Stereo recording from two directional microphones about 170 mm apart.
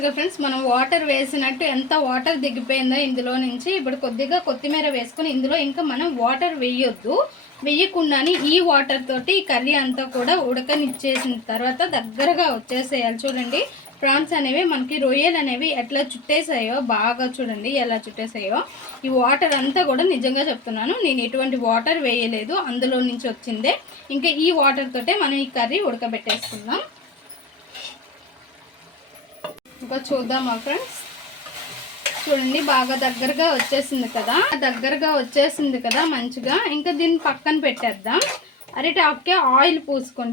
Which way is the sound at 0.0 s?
45° left (ahead or behind).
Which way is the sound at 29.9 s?
35° left (ahead or behind).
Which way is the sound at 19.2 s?
50° left (ahead or behind).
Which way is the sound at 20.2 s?
50° left (ahead or behind).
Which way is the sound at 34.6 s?
50° left (ahead or behind).